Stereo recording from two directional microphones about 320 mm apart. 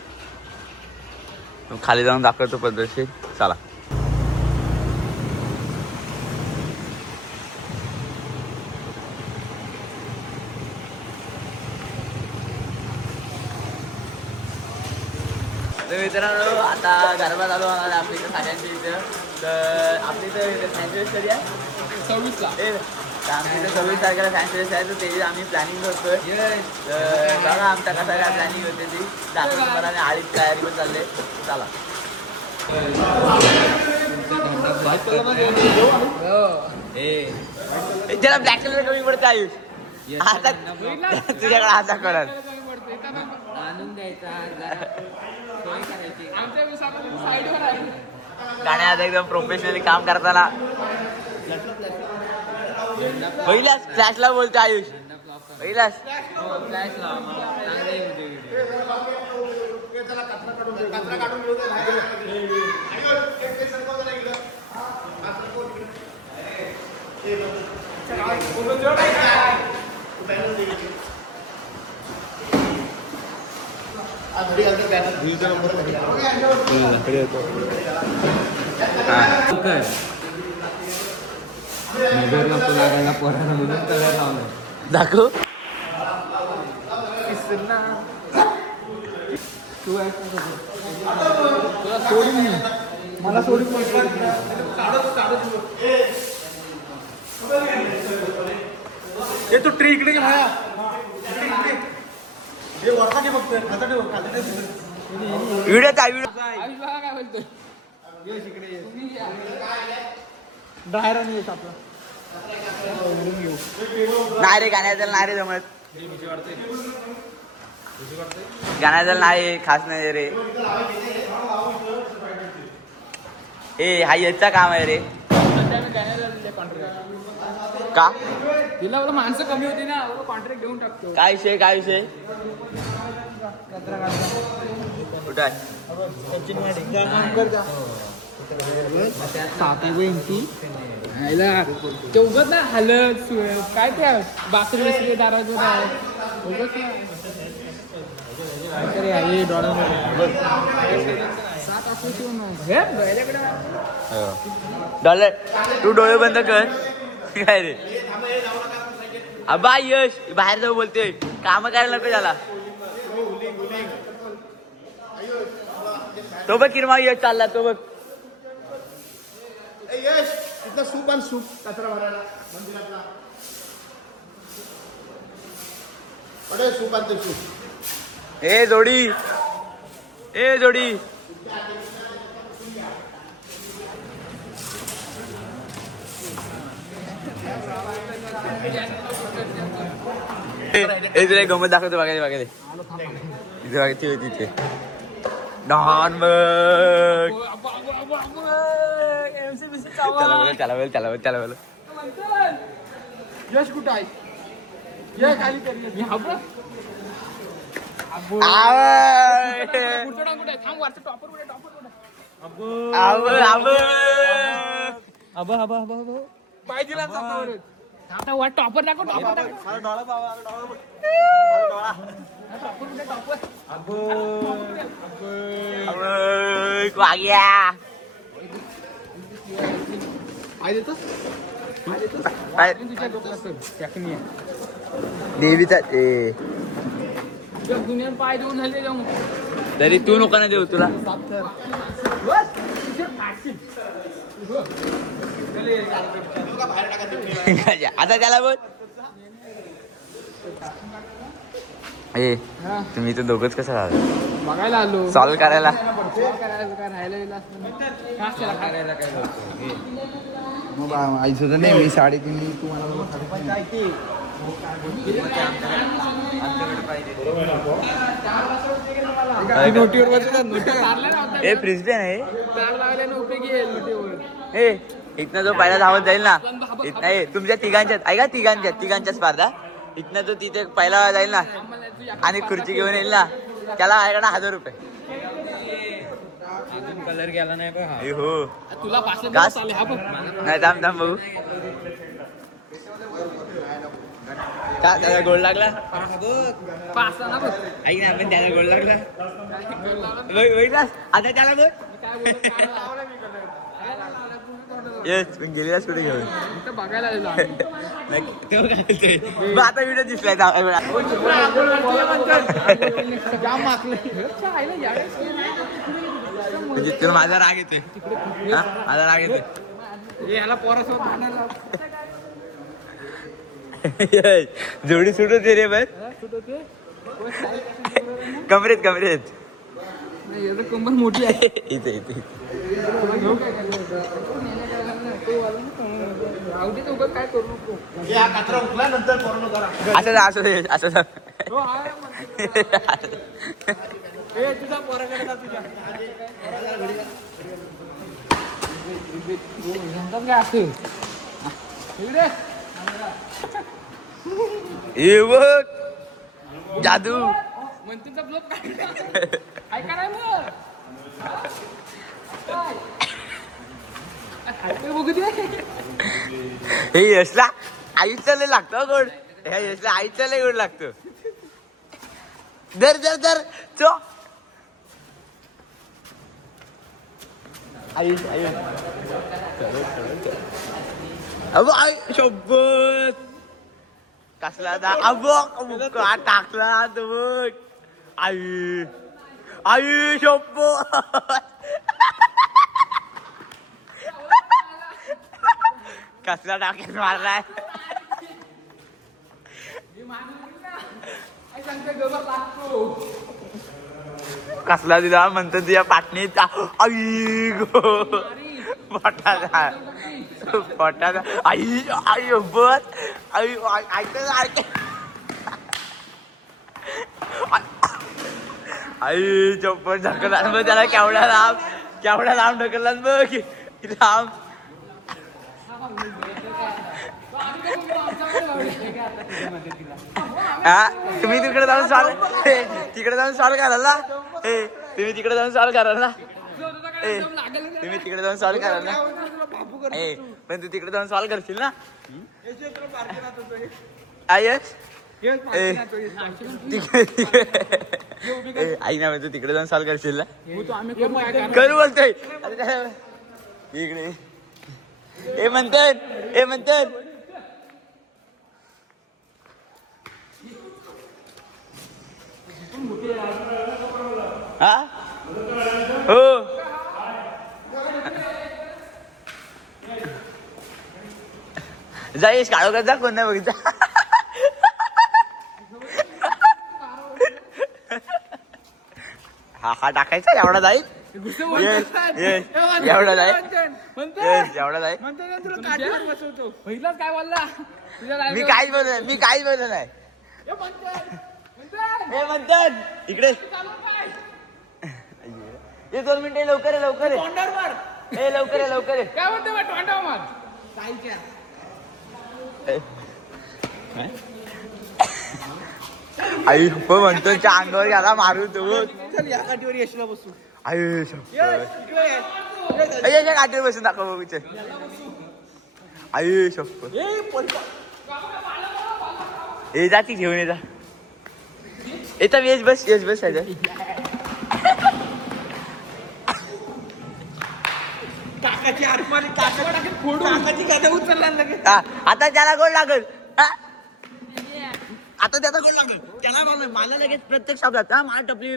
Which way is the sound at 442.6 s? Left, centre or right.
Right.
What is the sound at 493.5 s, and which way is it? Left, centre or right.
Chatter, centre.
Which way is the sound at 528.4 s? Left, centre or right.
Centre.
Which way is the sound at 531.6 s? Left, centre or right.
Centre.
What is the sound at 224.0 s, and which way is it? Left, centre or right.
Speech, centre.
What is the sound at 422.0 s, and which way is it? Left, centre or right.
A man's voice, centre.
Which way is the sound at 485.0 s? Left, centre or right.
Right.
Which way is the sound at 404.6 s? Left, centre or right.
Centre.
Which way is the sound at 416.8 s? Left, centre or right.
Centre.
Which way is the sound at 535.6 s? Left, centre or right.
Left.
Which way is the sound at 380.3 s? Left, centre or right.
Centre.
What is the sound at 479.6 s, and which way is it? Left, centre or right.
A man's voice, centre.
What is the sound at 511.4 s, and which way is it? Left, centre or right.
A man's voice, right.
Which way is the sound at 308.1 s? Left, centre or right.
Centre.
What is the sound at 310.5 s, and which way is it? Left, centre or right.
A woman's voice, centre.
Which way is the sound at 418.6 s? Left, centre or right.
Centre.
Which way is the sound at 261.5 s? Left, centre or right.
Right.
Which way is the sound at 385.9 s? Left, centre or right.
Centre.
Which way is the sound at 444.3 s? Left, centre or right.
Centre.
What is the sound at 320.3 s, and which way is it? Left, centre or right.
Speech, right.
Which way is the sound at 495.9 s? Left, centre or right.
Centre.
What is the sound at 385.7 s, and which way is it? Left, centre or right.
A woman's voice, left.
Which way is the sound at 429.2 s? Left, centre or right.
Centre.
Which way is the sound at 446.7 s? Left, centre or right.
Centre.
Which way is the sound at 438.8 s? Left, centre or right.
Right.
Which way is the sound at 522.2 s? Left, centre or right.
Centre.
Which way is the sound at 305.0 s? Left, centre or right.
Centre.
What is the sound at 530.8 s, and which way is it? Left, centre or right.
Speech, right.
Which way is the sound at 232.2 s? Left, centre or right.
Centre.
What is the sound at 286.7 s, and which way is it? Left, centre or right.
Speech, left.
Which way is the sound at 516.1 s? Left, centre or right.
Centre.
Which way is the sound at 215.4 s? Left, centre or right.
Right.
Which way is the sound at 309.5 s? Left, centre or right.
Centre.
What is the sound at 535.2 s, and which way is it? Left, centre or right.
A man's voice, centre.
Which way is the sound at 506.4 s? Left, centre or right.
Centre.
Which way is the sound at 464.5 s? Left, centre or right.
Right.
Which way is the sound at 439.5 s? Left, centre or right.
Right.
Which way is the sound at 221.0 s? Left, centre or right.
Centre.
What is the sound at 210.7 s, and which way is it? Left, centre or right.
Speech, centre.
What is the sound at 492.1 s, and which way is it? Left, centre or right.
A man's voice, centre.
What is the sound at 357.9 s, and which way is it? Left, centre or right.
Speech, right.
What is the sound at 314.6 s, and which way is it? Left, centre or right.
A woman's voice, right.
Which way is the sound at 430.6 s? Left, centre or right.
Centre.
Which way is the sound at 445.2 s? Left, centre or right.
Right.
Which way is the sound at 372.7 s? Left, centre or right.
Centre.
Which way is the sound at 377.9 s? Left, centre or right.
Centre.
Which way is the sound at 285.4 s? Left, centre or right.
Centre.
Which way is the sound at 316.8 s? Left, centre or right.
Centre.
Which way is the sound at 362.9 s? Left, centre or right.
Centre.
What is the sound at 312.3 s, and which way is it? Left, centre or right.
A man's voice, centre.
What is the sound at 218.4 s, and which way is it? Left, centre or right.
Speech, right.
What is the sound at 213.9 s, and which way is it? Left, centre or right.
Music, centre.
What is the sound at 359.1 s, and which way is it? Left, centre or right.
A man's voice, centre.